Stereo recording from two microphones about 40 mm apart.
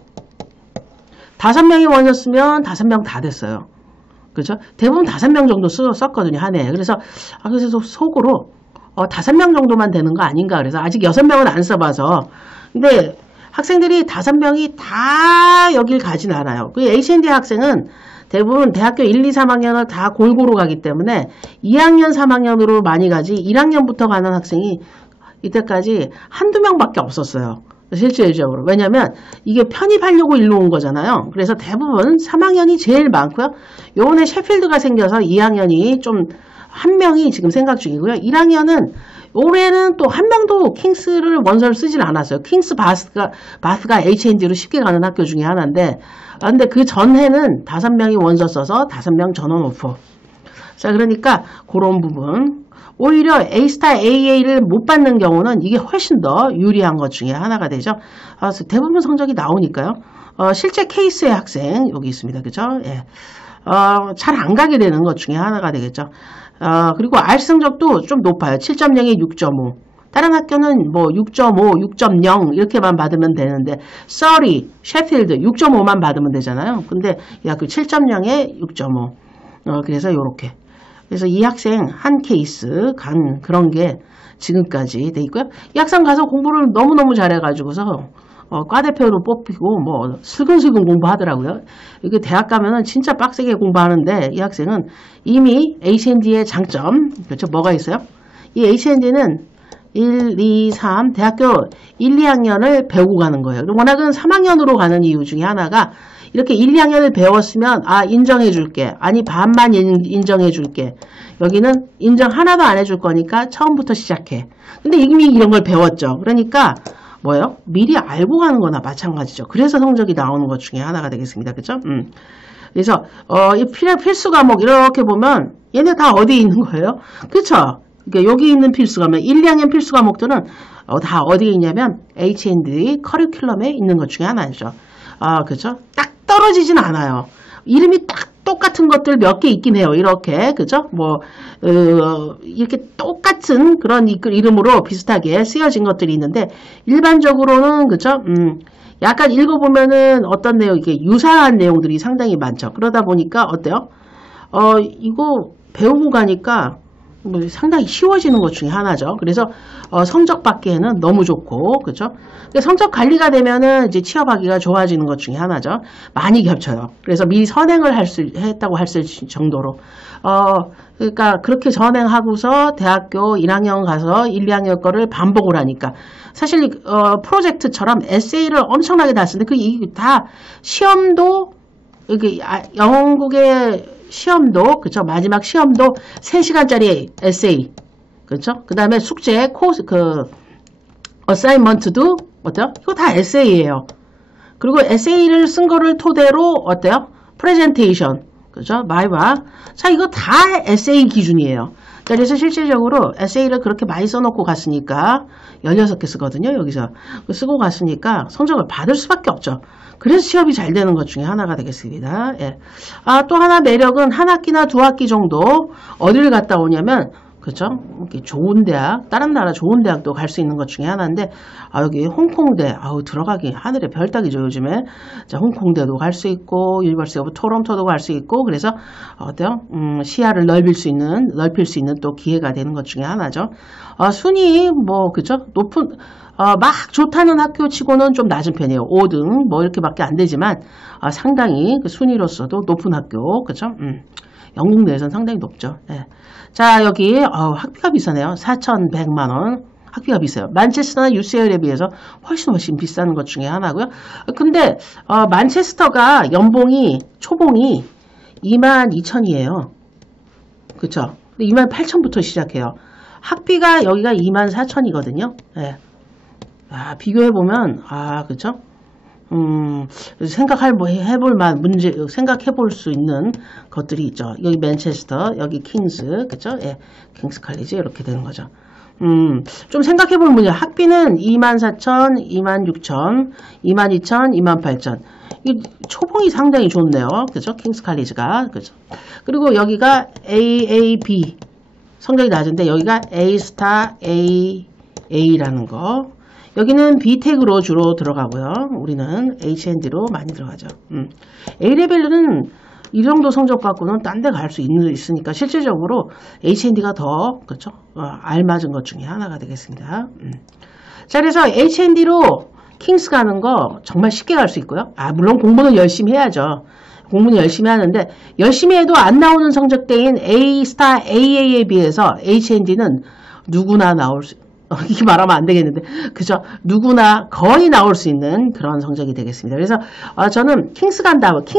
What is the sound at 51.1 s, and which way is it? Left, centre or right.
Speech, centre.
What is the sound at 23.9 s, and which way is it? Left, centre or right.
Speech, centre.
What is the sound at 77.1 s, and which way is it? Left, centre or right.
Speech, centre.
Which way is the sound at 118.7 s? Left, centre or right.
Centre.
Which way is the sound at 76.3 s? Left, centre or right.
Right.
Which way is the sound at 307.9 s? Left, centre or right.
Centre.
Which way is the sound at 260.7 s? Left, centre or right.
Centre.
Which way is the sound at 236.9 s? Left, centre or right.
Centre.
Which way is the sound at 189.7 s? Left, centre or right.
Centre.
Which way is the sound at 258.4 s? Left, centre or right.
Centre.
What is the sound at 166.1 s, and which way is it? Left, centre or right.
Speech, centre.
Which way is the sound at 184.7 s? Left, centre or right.
Centre.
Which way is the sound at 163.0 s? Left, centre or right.
Centre.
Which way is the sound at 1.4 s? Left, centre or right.
Centre.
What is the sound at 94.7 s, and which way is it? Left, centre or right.
Speech, centre.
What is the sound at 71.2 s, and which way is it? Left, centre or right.
Speech, centre.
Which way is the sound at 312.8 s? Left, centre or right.
Centre.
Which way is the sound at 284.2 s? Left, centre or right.
Centre.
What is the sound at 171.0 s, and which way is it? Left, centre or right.
Speech, centre.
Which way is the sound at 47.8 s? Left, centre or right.
Centre.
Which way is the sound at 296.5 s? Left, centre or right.
Centre.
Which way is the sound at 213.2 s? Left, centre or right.
Centre.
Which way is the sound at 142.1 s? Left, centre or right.
Centre.